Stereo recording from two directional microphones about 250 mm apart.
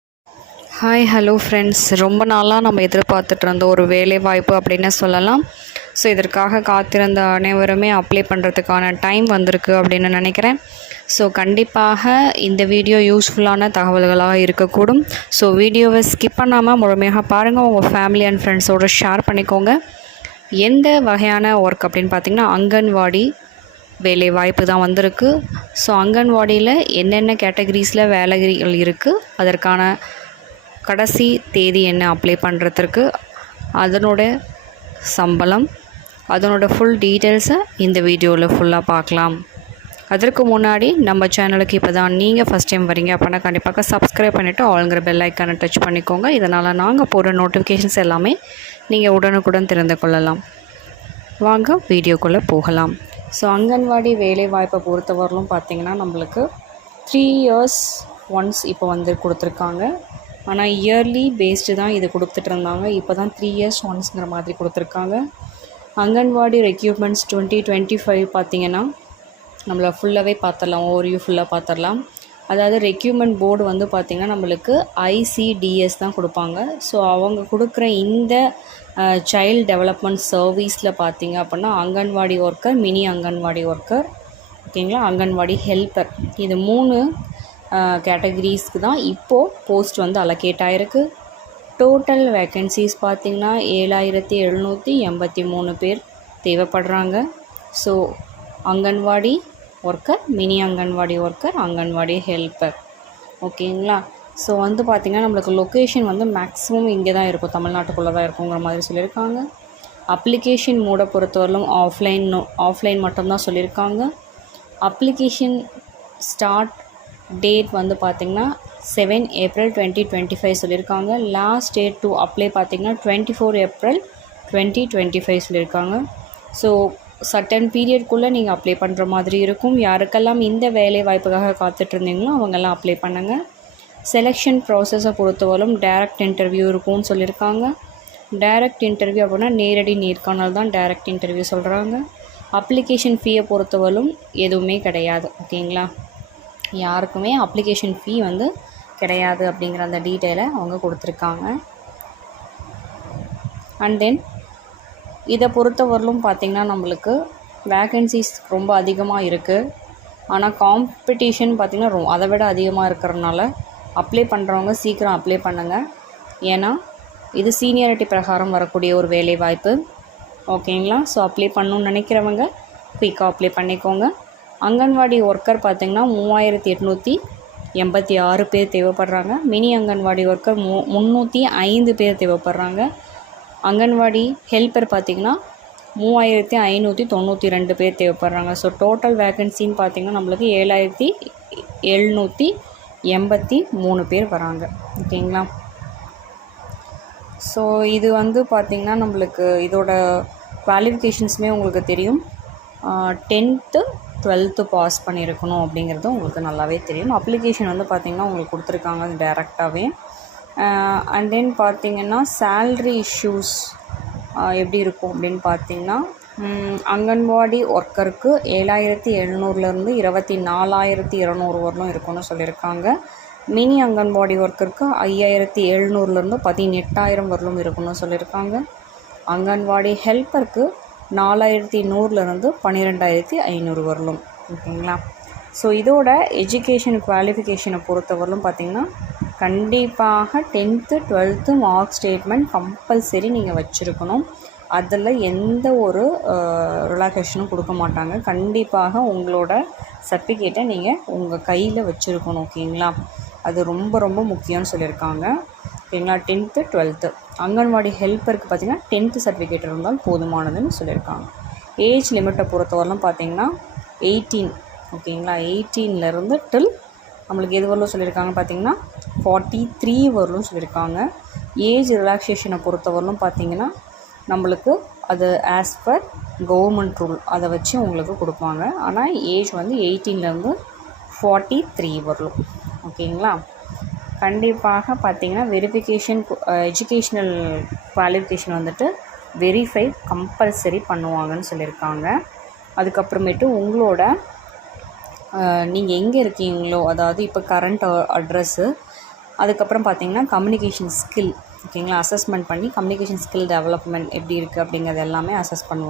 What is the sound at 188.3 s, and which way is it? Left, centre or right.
Speech, right.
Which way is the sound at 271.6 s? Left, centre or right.
Centre.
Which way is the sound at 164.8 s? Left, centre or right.
Right.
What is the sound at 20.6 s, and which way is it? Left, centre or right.
Speech, right.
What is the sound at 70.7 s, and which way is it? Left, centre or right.
Speech, right.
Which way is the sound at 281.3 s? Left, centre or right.
Centre.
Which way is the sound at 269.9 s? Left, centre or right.
Centre.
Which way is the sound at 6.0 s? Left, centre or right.
Right.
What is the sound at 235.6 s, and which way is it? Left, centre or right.
Speech, centre.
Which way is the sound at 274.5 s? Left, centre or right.
Centre.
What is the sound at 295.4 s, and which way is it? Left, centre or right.
A woman's voice, centre.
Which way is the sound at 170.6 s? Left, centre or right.
Right.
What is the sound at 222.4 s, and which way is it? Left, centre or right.
Speech, centre.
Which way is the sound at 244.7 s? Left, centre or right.
Centre.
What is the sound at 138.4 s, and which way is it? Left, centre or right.
Speech, right.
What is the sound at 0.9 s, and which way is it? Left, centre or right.
Speech, right.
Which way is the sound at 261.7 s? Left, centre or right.
Centre.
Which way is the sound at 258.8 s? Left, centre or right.
Centre.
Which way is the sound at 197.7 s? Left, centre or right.
Right.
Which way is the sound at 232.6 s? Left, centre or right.
Right.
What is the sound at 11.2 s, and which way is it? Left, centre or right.
Speech, right.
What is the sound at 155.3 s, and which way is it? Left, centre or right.
Speech, right.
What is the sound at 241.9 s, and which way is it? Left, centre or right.
Speech, centre.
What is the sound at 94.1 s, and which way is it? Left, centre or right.
Speech, right.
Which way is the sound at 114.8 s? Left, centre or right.
Right.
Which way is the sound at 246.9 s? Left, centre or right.
Right.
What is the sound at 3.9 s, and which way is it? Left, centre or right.
Speech, right.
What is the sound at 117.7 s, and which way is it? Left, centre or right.
Speech, right.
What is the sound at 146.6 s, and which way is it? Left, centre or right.
Speech, right.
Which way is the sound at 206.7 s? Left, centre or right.
Centre.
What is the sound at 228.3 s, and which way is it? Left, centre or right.
Speech, centre.